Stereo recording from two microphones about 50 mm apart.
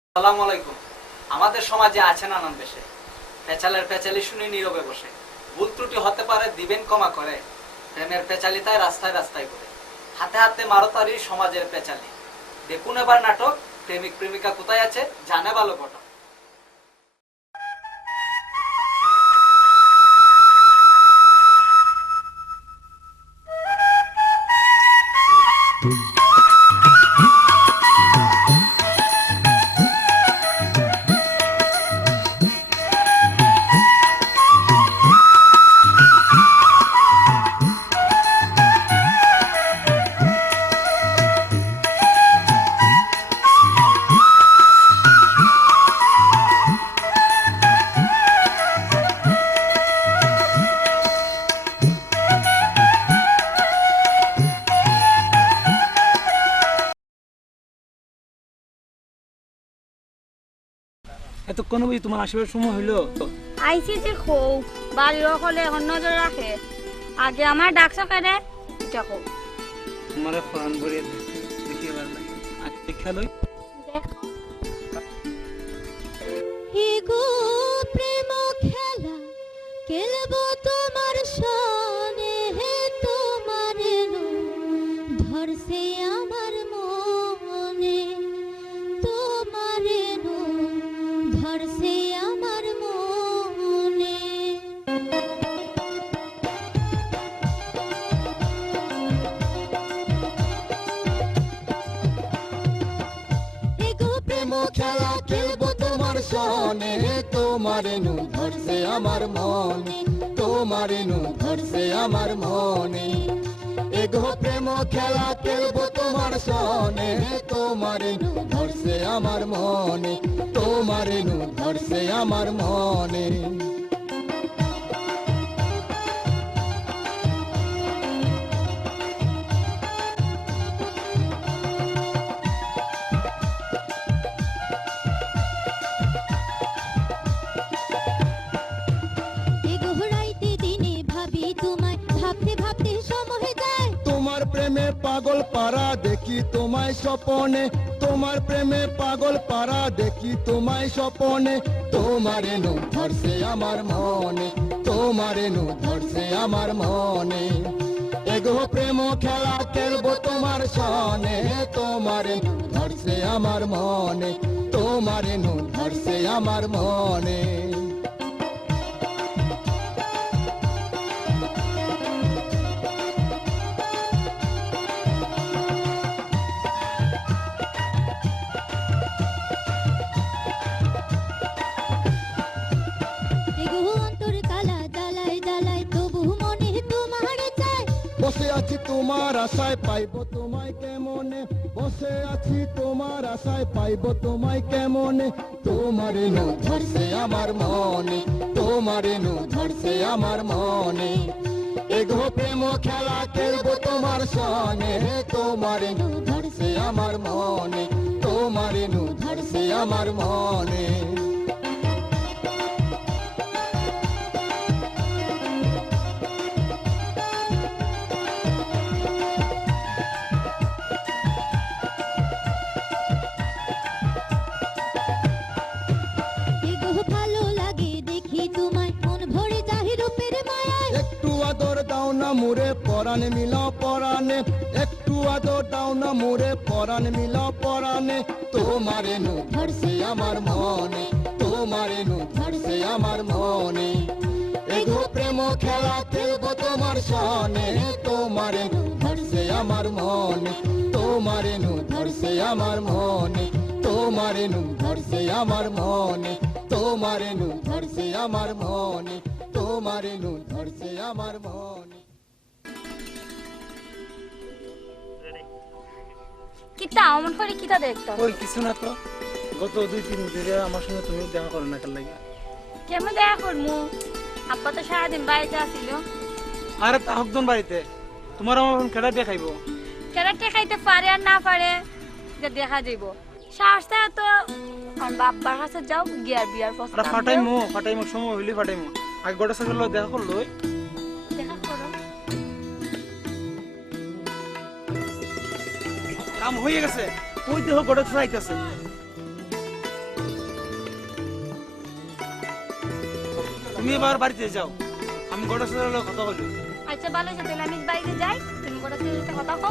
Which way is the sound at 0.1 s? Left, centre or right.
Centre.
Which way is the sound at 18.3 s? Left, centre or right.
Left.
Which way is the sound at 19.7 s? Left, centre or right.
Left.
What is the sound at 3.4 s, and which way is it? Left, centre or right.
Speech, centre.